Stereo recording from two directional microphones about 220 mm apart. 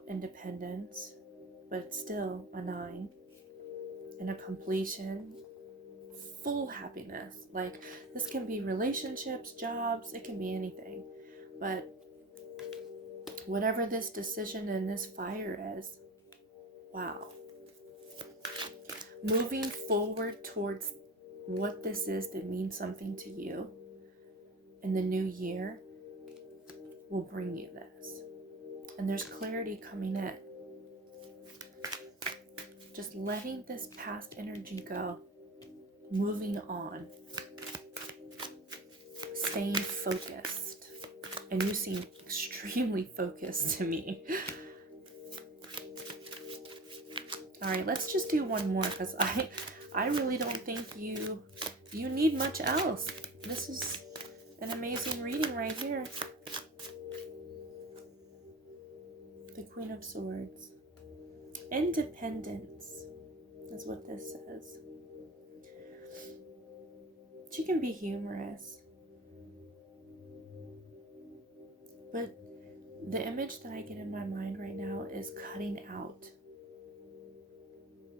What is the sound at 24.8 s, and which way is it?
Speech, 40° right (ahead or behind).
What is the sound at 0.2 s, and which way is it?
Speech, 40° right (ahead or behind).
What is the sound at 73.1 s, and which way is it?
A woman's voice, 40° right (ahead or behind).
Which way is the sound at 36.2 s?
40° right (ahead or behind).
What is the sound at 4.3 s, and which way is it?
Speech, 40° right (ahead or behind).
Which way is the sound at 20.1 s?
40° right (ahead or behind).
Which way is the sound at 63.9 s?
40° right (ahead or behind).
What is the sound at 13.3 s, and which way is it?
Speech, 40° right (ahead or behind).